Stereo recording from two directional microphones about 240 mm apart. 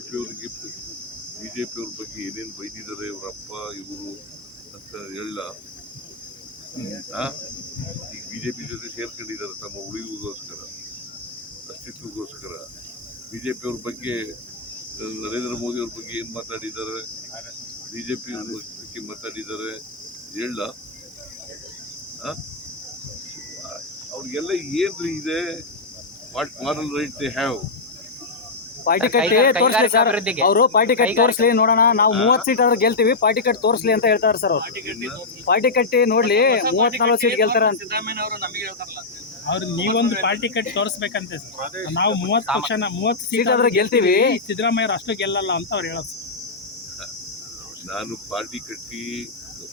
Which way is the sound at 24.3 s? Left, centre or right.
Centre.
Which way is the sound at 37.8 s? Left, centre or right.
Right.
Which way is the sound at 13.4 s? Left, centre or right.
Centre.